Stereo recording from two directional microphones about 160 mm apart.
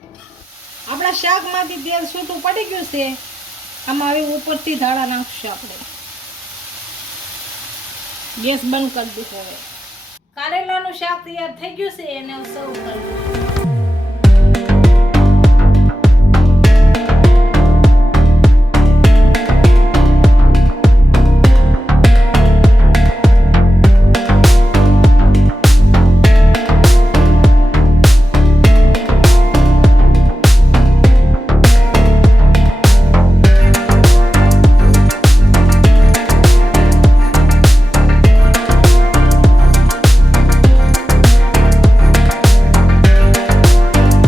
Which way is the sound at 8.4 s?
45° right (ahead or behind).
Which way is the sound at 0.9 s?
40° right (ahead or behind).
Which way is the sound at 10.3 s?
Centre (ahead or behind).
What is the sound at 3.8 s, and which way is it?
Frying, 45° right (ahead or behind).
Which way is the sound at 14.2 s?
Centre (ahead or behind).